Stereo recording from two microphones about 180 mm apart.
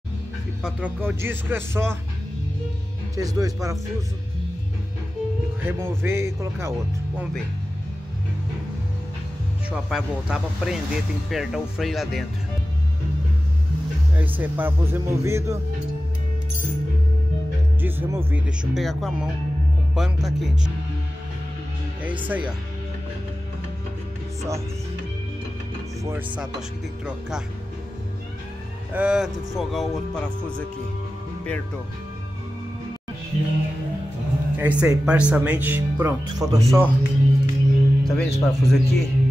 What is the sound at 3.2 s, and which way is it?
Speech, 20° right (ahead or behind).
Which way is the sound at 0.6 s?
5° right (ahead or behind).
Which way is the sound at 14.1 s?
10° right (ahead or behind).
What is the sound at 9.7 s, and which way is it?
Speech, 5° right (ahead or behind).